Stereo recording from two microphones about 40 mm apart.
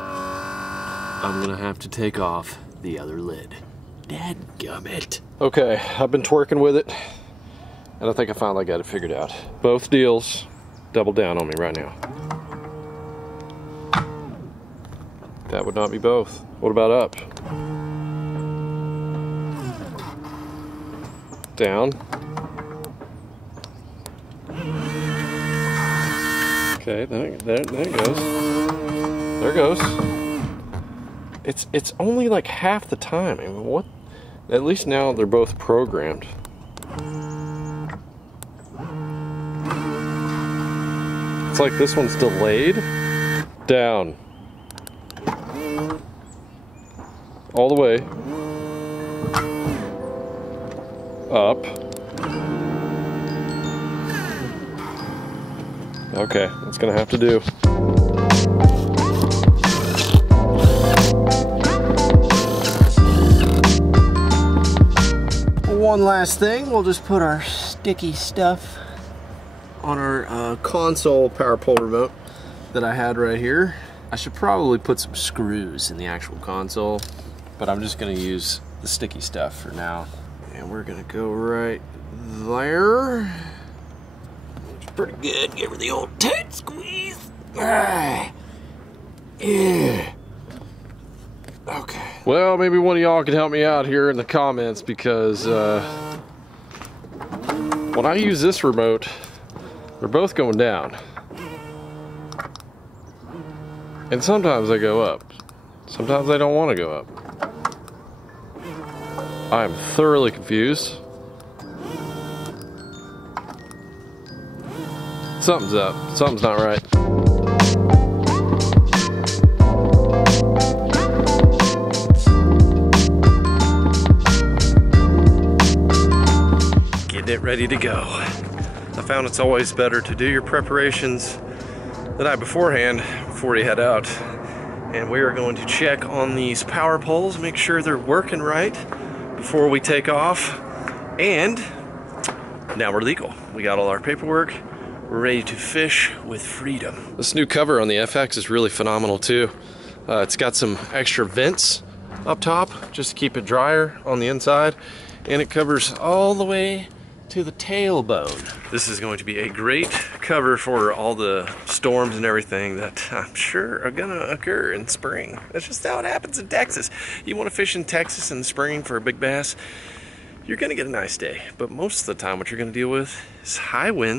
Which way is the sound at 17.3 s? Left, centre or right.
Centre.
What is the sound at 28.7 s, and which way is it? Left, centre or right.
Music, centre.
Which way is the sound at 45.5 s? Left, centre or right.
Centre.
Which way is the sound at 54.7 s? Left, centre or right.
Centre.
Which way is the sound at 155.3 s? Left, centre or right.
Centre.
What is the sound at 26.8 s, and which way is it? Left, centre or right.
Speech, centre.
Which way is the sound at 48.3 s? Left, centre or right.
Right.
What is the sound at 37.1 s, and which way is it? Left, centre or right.
Music, centre.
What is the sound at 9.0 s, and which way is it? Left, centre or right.
Speech, centre.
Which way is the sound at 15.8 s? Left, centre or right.
Left.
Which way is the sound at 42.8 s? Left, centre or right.
Right.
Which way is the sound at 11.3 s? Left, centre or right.
Centre.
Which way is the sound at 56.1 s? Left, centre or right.
Left.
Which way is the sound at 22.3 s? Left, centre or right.
Centre.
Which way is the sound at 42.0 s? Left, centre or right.
Right.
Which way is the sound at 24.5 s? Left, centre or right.
Centre.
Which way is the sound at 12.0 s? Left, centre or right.
Centre.